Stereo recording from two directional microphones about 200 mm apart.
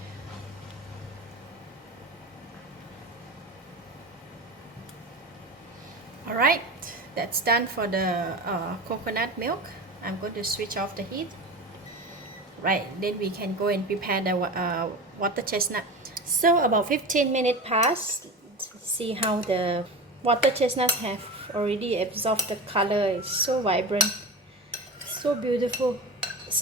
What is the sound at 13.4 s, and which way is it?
A woman's voice, 50° right (ahead or behind).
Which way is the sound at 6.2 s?
45° right (ahead or behind).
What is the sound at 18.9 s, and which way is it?
Speech, 30° right (ahead or behind).